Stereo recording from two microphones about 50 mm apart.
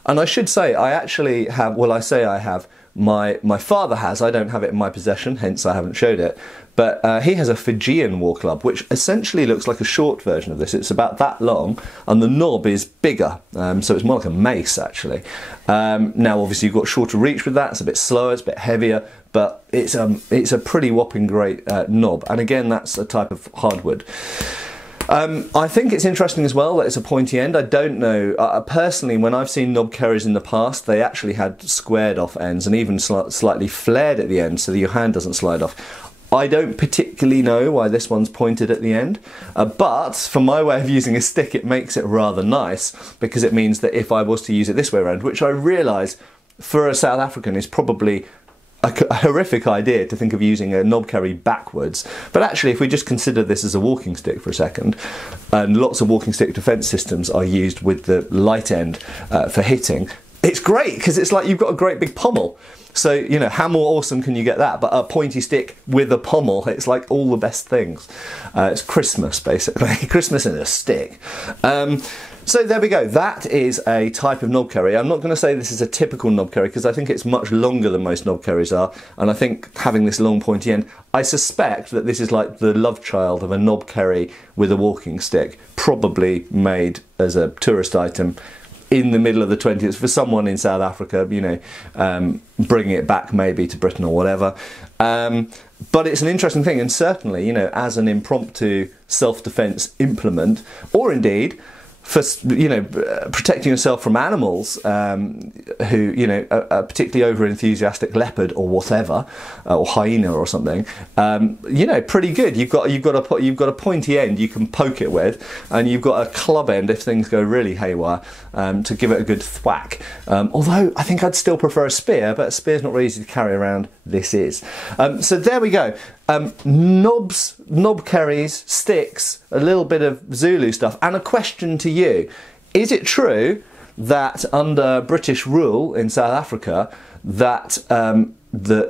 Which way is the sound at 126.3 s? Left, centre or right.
Centre.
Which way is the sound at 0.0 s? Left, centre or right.
Centre.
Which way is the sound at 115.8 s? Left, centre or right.
Centre.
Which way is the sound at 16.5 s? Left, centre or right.
Centre.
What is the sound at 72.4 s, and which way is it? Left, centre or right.
Speech, centre.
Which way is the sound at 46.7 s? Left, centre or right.
Centre.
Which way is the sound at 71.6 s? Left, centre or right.
Centre.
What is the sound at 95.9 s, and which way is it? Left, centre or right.
Speech, centre.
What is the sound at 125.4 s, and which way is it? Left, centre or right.
Speech, centre.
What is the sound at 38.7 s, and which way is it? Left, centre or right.
Speech, centre.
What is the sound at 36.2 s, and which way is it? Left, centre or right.
Speech, right.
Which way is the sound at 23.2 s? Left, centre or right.
Centre.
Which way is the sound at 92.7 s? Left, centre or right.
Centre.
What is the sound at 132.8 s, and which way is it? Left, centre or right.
Speech, centre.